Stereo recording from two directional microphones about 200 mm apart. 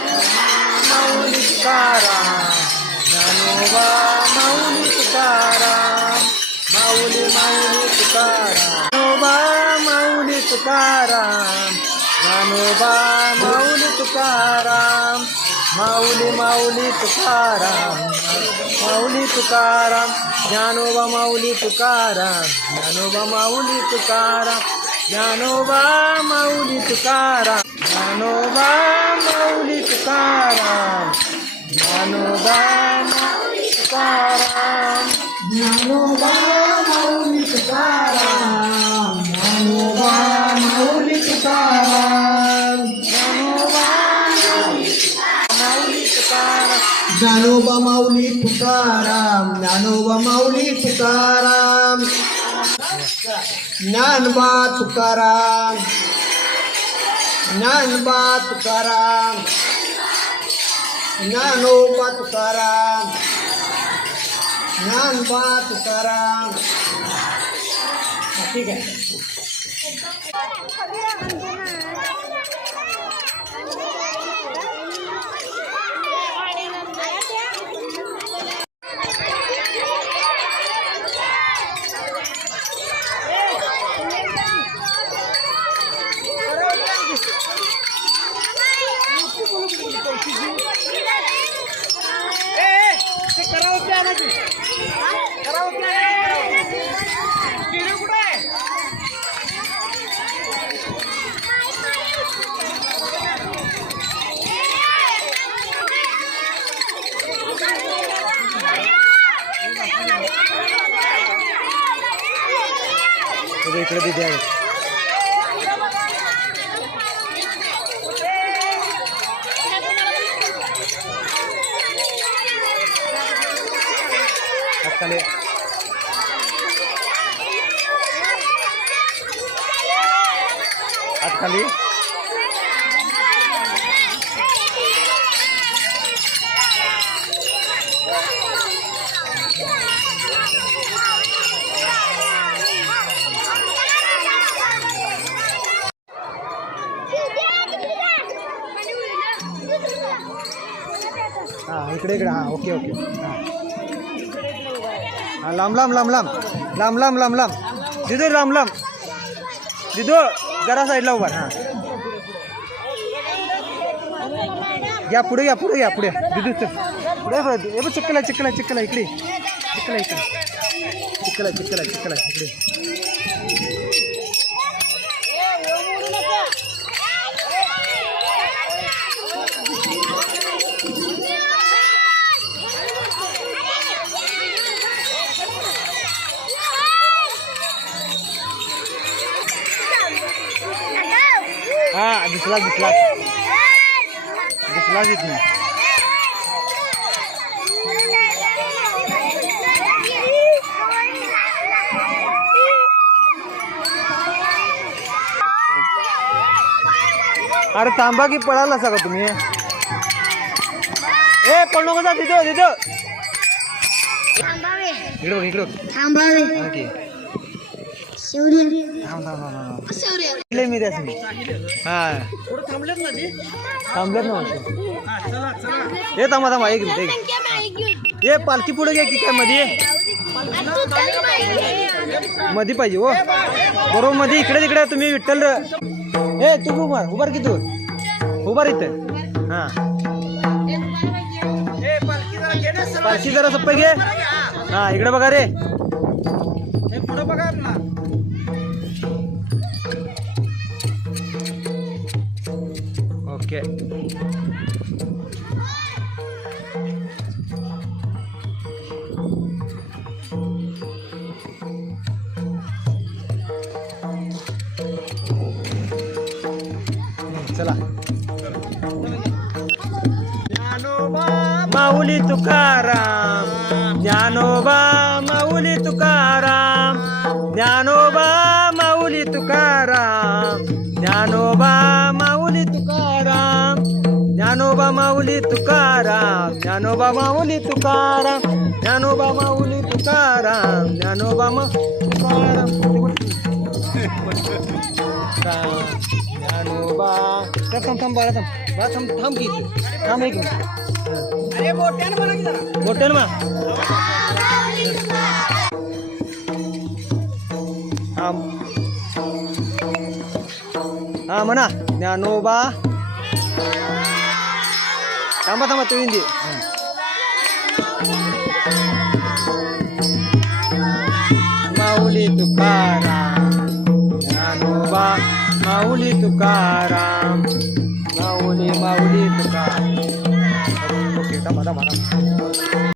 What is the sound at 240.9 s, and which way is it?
Music, 45° right (ahead or behind).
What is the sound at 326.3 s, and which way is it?
Music, 10° right (ahead or behind).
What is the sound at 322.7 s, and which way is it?
Music, 5° right (ahead or behind).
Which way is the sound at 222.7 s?
45° left (ahead or behind).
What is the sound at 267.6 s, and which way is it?
Speech, 20° right (ahead or behind).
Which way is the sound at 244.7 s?
10° right (ahead or behind).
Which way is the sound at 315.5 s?
5° right (ahead or behind).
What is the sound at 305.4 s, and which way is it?
Music, 15° left (ahead or behind).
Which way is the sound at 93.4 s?
30° right (ahead or behind).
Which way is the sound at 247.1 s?
55° left (ahead or behind).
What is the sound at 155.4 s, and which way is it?
A man's voice, 20° right (ahead or behind).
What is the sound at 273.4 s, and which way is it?
Music, 65° left (ahead or behind).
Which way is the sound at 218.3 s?
60° left (ahead or behind).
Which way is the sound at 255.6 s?
55° right (ahead or behind).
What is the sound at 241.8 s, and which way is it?
Music, 55° left (ahead or behind).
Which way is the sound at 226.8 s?
30° left (ahead or behind).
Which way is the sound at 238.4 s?
10° right (ahead or behind).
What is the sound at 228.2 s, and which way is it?
Speech, 15° right (ahead or behind).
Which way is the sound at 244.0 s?
60° left (ahead or behind).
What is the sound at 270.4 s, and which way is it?
Music, 65° left (ahead or behind).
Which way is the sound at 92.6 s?
35° right (ahead or behind).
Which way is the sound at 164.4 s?
20° right (ahead or behind).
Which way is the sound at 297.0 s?
30° right (ahead or behind).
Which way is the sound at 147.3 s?
20° right (ahead or behind).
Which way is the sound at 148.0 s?
25° right (ahead or behind).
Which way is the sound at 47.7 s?
15° right (ahead or behind).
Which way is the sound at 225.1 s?
65° left (ahead or behind).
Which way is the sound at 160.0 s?
10° right (ahead or behind).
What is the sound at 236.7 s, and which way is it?
Speech, 10° right (ahead or behind).